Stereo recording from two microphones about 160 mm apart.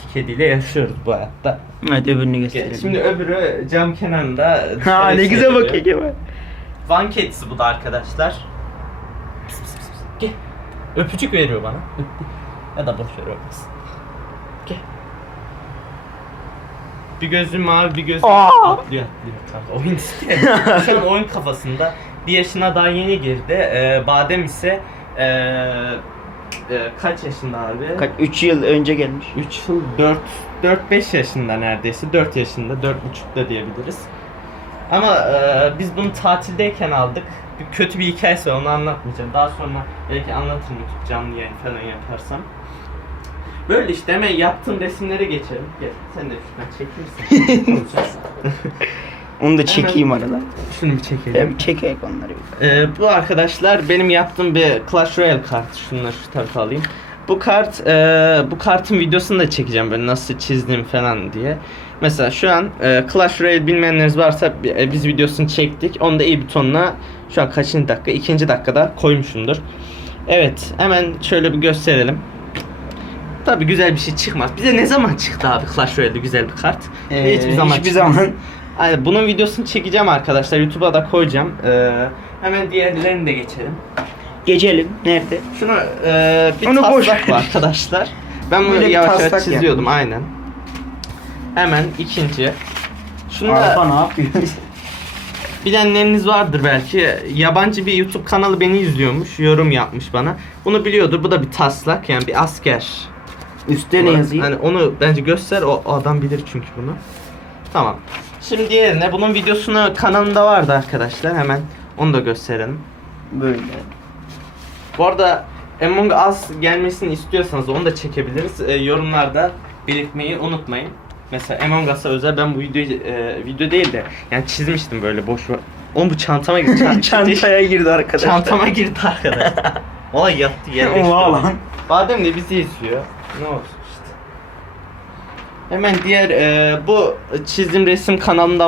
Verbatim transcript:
Kediyle yaşıyoruz bu hayatta. Hadi öbürünü gösterelim. Şimdi öbürü cam kenarında. Ha ne güzel bakıyor Kemal. Van kedisi bu da arkadaşlar. Pis pis pis. Gel. Öpücük veriyor bana. Ya da boş ver öpmez. Gel. Bir gözü mavi, bir gözü atlıyor atlıyor kanka. Oyun istiyor. Şu an oyun kafasında. Bir yaşına daha yeni girdi. Ee, Badem ise ee, ee, kaç yaşında abi? Kaç? üç yıl önce gelmiş. üç yıl, dört beş yaşında neredeyse. dört yaşında, dört buçukta diyebiliriz. Ama ee, biz bunu tatildeyken aldık. Bir kötü bir hikayesi var, onu anlatmayacağım. Daha sonra belki anlatırım YouTube canlı yayın falan yaparsam. Böyle işte hemen yaptığım resimlere geçelim. Gel sen de şuradan çekilirsin. Onu da çekeyim arada. Şunu bir çekelim. Evet, çekeyim onları. Ee, bu arkadaşlar benim yaptığım bir Clash Royale kart. Şunları şu tarafa alayım. Bu kart, e, bu kartın videosunu da çekeceğim böyle nasıl çizdim falan diye. Mesela şu an e, Clash Royale bilmeyenleriniz varsa e, biz videosunu çektik. Onu da iyi butonuna şu an kaçıncı dakika? İkinci dakikada koymuşumdur. Evet, hemen şöyle bir gösterelim. Tabii güzel bir şey çıkmaz. Bize ne zaman çıktı abi Clash Royale'de güzel bir kart? Ee, hiçbir zaman hiçbir zaman. Yani bunun videosunu çekeceğim arkadaşlar. YouTube'a da koyacağım. Ee, hemen diğerlerini de geçelim. Geçelim. Nerede? Şunu e, bir Onu taslak var arkadaşlar. Ben bunu yavaş yavaş çiziyordum yani. Aynen. Hemen ikinci. Şunu Arpa da ne yapıyorsun? Bilenleriniz vardır belki. Yabancı bir YouTube kanalı beni izliyormuş. Yorum yapmış bana. Bunu biliyordur. Bu da bir taslak. Yani bir asker. Üstte ne yazıyor? Hani onu bence göster. O, o adam bilir çünkü bunu. Tamam. Şimdi diğerine. Bunun videosunu kanalımda vardı arkadaşlar. Hemen onu da gösterelim. Böyle. Bu arada Among Us gelmesini istiyorsanız onu da çekebiliriz. E, yorumlarda belirtmeyi unutmayın. Mesela Among Us'a özel ben bu videoyu e, video değil de yani çizmiştim böyle boş. Oğlum bu çantama girdi. Çant Çantaya girdi arkadaşlar. Çantama girdi arkadaşlar. Valla yattı yerleşti. Oha Badem de bizi izliyor. Ne olsun işte. Hemen diğer e, bu çizdiğim resim kanalımda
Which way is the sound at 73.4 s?
25° right (ahead or behind).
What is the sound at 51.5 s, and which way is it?
Speech, 25° right (ahead or behind).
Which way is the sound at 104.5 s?
5° right (ahead or behind).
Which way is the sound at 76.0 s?
30° right (ahead or behind).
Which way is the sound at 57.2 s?
25° right (ahead or behind).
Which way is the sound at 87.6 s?
30° right (ahead or behind).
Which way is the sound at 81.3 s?
80° right.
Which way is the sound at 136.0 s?
70° right (ahead or behind).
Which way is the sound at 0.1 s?
15° right (ahead or behind).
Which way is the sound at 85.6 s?
75° right (ahead or behind).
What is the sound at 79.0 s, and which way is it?
Speech, 40° right (ahead or behind).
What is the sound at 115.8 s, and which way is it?
Speech, 10° left (ahead or behind).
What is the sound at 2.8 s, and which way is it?
Speech, 45° right (ahead or behind).